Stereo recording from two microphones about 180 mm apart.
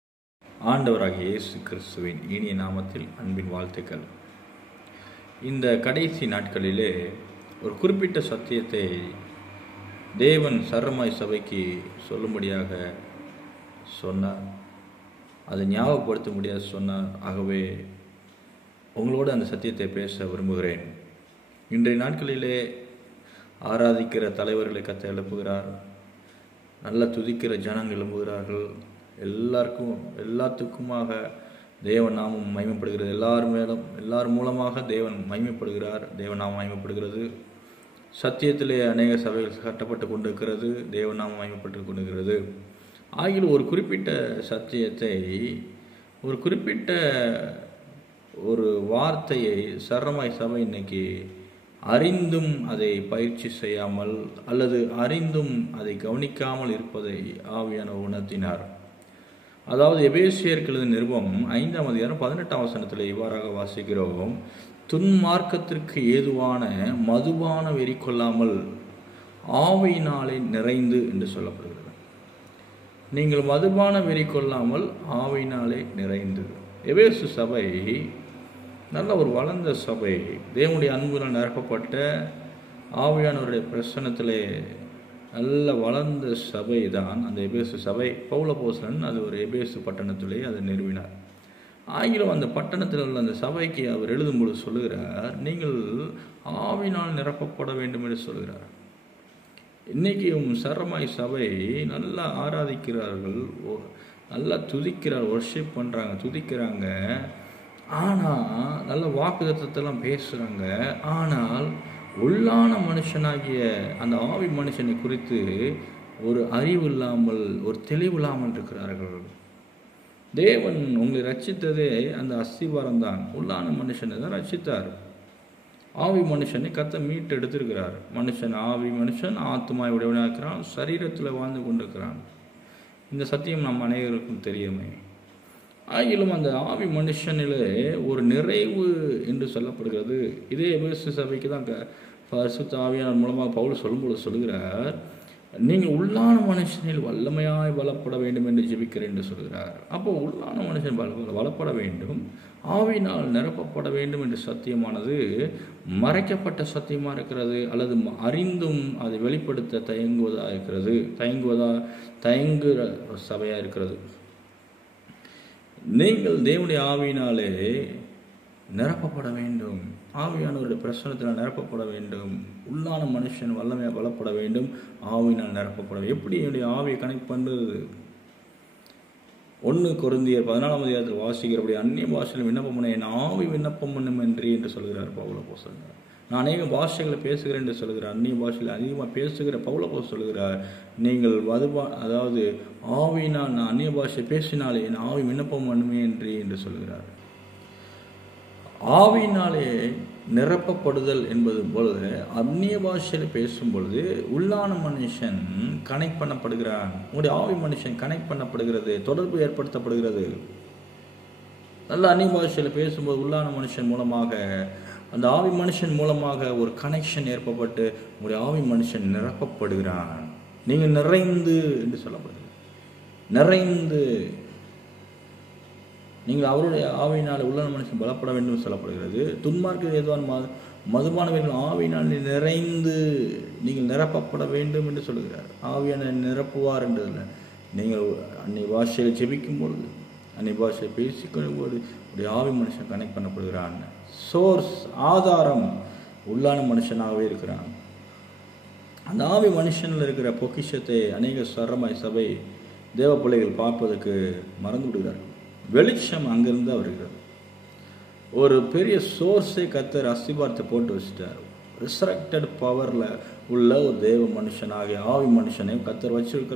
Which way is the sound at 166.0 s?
20° left (ahead or behind).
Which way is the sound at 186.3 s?
20° left (ahead or behind).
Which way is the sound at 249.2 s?
20° left (ahead or behind).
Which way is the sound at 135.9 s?
20° left (ahead or behind).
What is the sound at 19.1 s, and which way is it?
Speech, 25° left (ahead or behind).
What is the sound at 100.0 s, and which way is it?
A man's voice, 20° left (ahead or behind).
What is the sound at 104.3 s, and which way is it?
A man's voice, 25° left (ahead or behind).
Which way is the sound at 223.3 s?
20° left (ahead or behind).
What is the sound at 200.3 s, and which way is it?
A man's voice, 25° left (ahead or behind).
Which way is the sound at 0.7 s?
25° left (ahead or behind).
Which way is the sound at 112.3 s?
25° left (ahead or behind).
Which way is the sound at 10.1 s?
25° left (ahead or behind).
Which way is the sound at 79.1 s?
25° left (ahead or behind).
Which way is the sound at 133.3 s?
25° left (ahead or behind).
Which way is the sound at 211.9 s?
25° left (ahead or behind).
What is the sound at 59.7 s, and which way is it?
A man's voice, 20° left (ahead or behind).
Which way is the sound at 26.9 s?
25° left (ahead or behind).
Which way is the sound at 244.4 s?
25° left (ahead or behind).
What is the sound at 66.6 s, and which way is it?
A man's voice, 25° left (ahead or behind).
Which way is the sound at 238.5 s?
20° left (ahead or behind).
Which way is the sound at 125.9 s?
20° left (ahead or behind).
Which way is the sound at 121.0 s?
20° left (ahead or behind).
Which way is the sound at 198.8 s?
20° left (ahead or behind).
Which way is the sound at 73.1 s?
20° left (ahead or behind).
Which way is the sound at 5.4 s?
20° left (ahead or behind).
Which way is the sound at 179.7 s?
25° left (ahead or behind).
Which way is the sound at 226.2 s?
20° left (ahead or behind).